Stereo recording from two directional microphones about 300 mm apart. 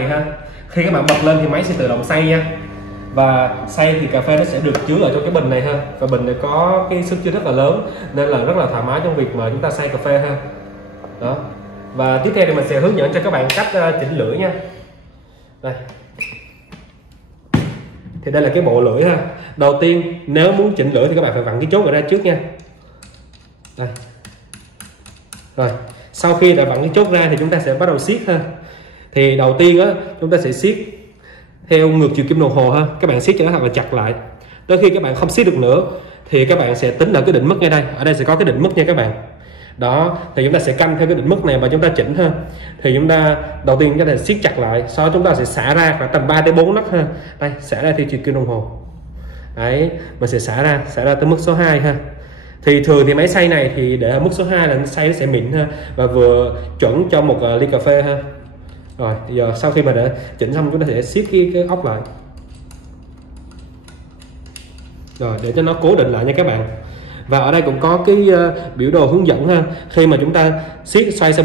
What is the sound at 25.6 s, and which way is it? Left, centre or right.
A man's voice, centre.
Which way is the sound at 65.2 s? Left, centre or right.
Centre.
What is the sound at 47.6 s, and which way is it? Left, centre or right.
A man's voice, centre.